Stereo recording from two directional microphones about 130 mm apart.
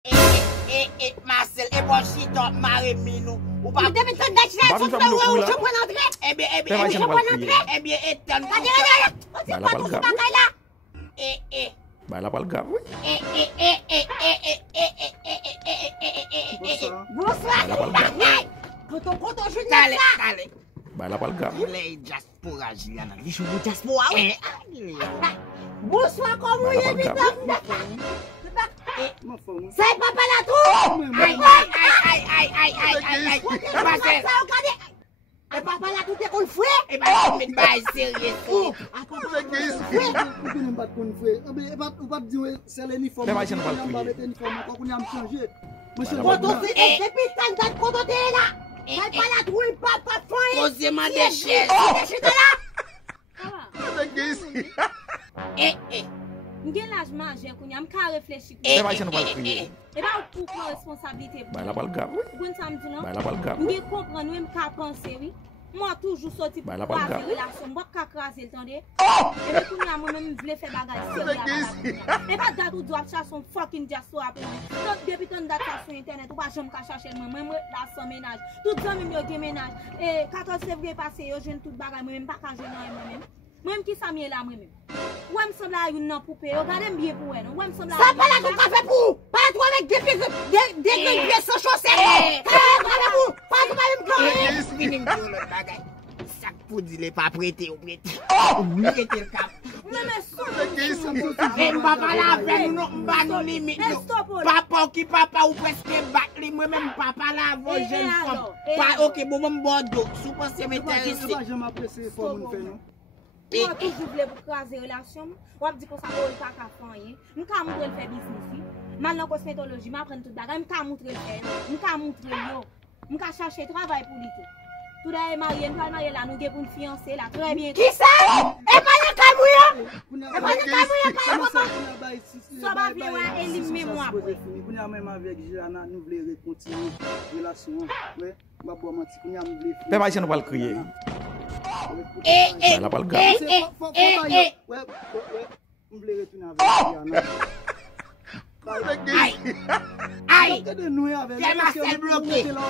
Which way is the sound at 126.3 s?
Centre (ahead or behind).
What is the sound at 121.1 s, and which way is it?
Speech, centre (ahead or behind).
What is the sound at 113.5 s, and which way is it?
Speech, 10° left (ahead or behind).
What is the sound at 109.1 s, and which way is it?
Speech, 10° left (ahead or behind).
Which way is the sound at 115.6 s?
5° right (ahead or behind).